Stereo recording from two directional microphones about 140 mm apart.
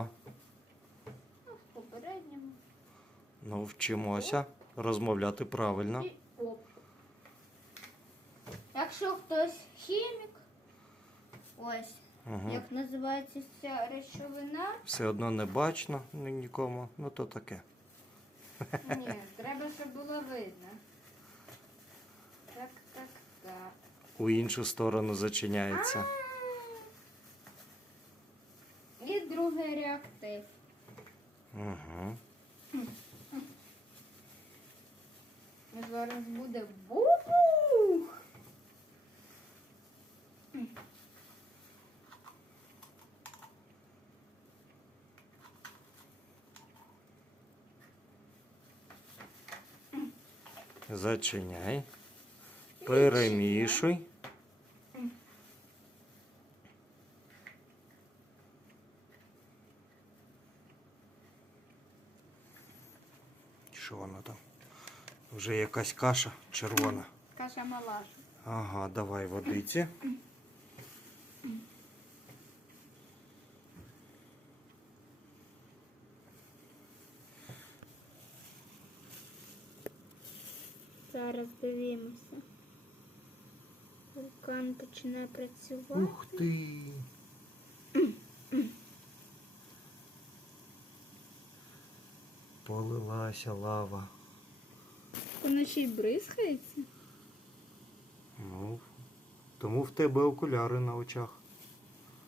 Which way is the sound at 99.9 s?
15° left (ahead or behind).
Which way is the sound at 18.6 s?
10° left (ahead or behind).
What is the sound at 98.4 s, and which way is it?
Speech, 15° left (ahead or behind).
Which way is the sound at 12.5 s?
40° left (ahead or behind).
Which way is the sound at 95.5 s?
65° left (ahead or behind).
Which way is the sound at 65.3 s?
5° left (ahead or behind).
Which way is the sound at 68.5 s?
5° left (ahead or behind).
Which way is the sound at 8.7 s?
25° left (ahead or behind).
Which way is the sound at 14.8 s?
10° left (ahead or behind).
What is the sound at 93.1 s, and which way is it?
Speech, 30° left (ahead or behind).